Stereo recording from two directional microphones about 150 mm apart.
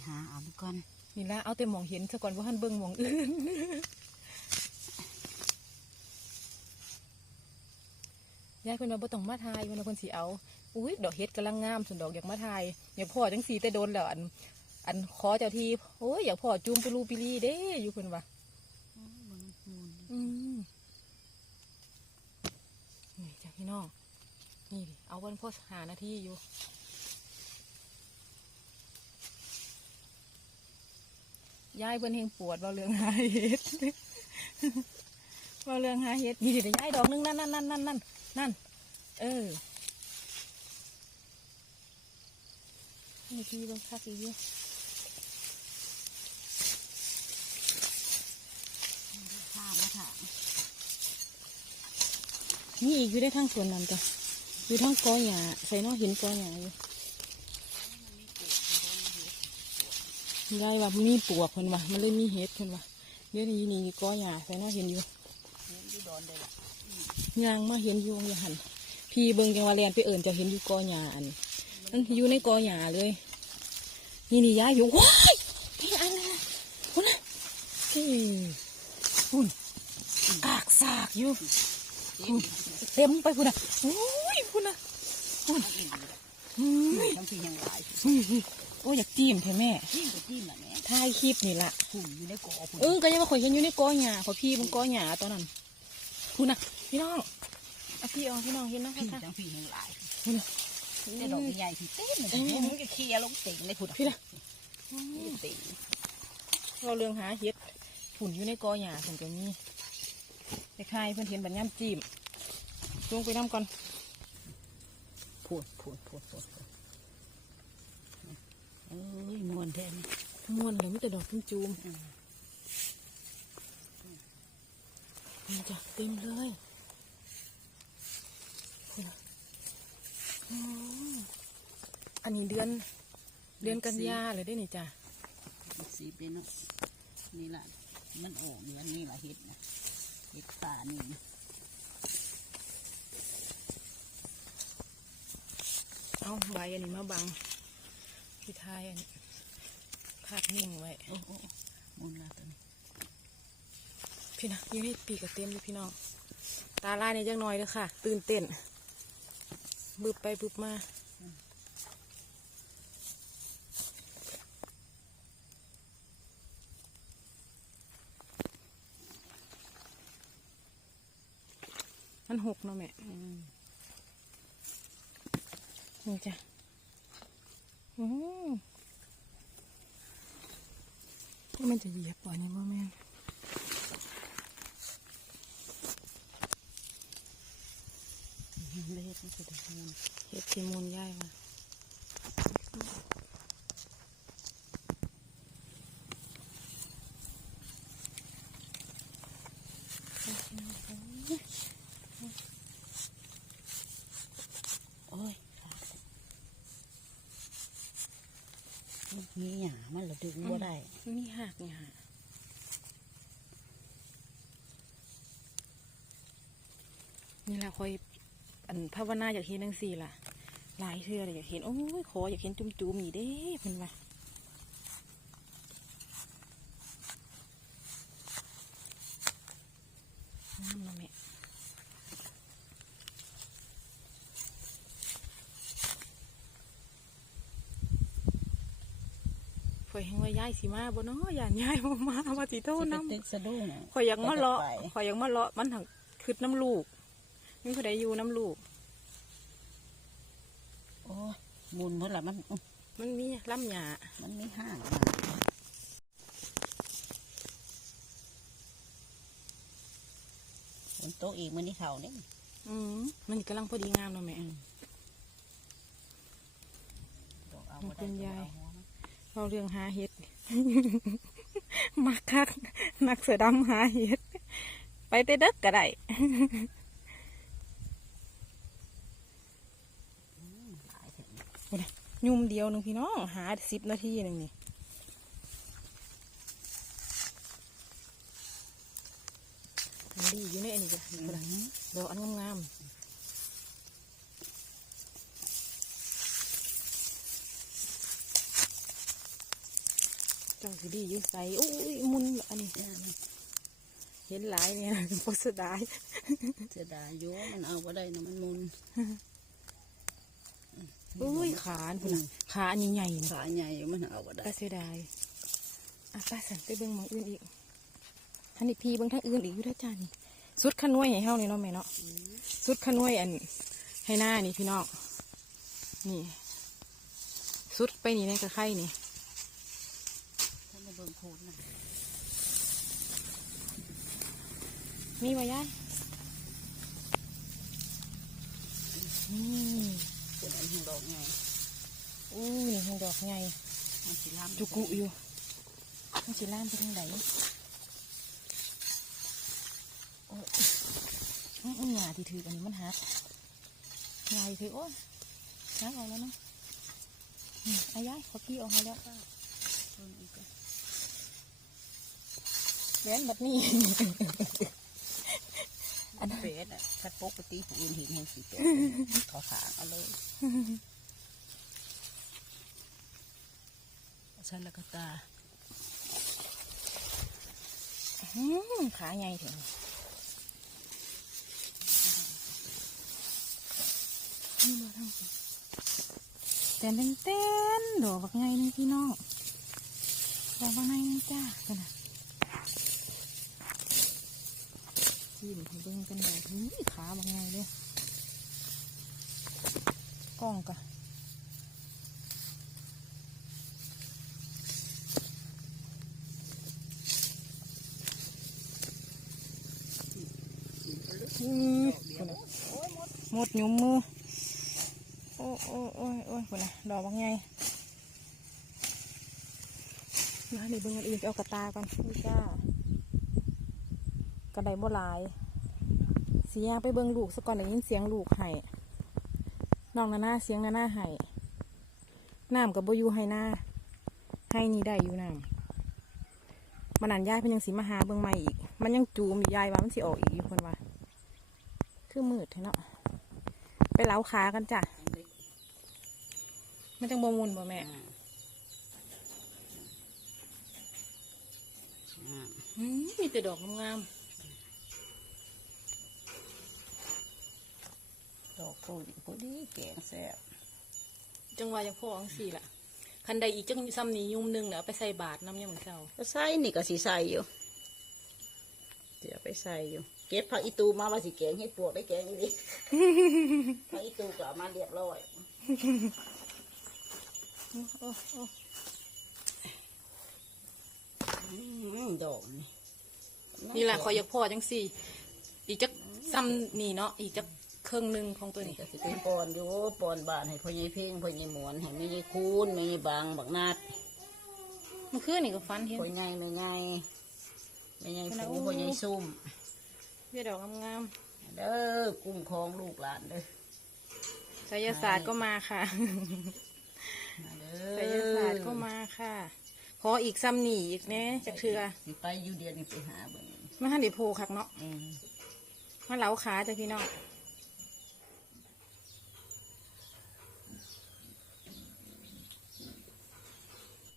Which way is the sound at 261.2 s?
40° right (ahead or behind).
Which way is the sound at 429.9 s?
30° left (ahead or behind).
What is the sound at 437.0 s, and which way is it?
Speech, 15° left (ahead or behind).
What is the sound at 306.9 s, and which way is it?
Speech, 80° right.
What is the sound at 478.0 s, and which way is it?
Speech, centre (ahead or behind).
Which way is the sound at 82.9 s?
20° left (ahead or behind).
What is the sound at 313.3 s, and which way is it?
Speech, 50° right (ahead or behind).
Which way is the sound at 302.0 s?
Centre (ahead or behind).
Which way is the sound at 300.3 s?
5° left (ahead or behind).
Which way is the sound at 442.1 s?
25° left (ahead or behind).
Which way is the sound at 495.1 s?
Centre (ahead or behind).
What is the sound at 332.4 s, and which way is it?
Snake, centre (ahead or behind).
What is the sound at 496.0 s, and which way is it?
Speech, 20° right (ahead or behind).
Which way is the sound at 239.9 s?
Centre (ahead or behind).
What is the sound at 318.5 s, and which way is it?
Speech, 10° left (ahead or behind).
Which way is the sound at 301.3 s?
15° left (ahead or behind).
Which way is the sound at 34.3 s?
5° left (ahead or behind).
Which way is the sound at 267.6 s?
Centre (ahead or behind).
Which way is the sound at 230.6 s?
Centre (ahead or behind).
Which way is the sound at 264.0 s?
5° left (ahead or behind).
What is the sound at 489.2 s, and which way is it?
Speech, 20° right (ahead or behind).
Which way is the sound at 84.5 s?
Centre (ahead or behind).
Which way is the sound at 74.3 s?
50° left (ahead or behind).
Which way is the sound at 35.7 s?
10° left (ahead or behind).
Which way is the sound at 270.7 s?
Centre (ahead or behind).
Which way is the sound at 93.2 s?
30° left (ahead or behind).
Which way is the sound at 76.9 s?
35° left (ahead or behind).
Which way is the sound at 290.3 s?
Centre (ahead or behind).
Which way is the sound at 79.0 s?
10° left (ahead or behind).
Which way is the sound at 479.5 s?
15° right (ahead or behind).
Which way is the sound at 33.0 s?
5° left (ahead or behind).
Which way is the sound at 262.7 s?
5° left (ahead or behind).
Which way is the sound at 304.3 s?
10° left (ahead or behind).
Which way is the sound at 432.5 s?
35° left (ahead or behind).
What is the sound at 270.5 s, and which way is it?
Speech, 15° right (ahead or behind).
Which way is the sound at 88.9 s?
25° left (ahead or behind).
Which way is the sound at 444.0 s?
20° left (ahead or behind).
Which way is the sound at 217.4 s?
Centre (ahead or behind).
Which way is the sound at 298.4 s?
Centre (ahead or behind).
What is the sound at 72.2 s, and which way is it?
Speech, 50° left (ahead or behind).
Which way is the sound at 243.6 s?
10° left (ahead or behind).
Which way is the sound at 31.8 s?
15° left (ahead or behind).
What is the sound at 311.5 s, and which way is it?
Speech, centre (ahead or behind).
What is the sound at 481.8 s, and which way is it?
Speech, 40° right (ahead or behind).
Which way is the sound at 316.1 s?
5° left (ahead or behind).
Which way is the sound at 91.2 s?
15° left (ahead or behind).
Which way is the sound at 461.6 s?
Centre (ahead or behind).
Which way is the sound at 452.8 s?
Centre (ahead or behind).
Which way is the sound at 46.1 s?
20° right (ahead or behind).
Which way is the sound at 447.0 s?
Centre (ahead or behind).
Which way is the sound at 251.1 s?
30° right (ahead or behind).